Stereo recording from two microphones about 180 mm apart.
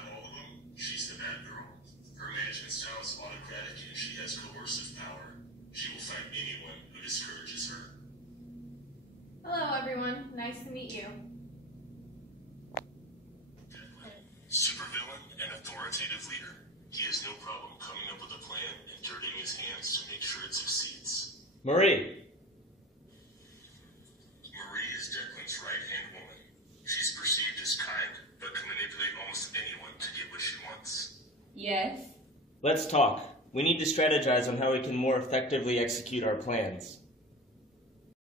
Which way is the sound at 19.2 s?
15° left (ahead or behind).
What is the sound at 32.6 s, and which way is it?
A man's voice, 40° left (ahead or behind).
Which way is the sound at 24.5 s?
15° left (ahead or behind).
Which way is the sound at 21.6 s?
40° left (ahead or behind).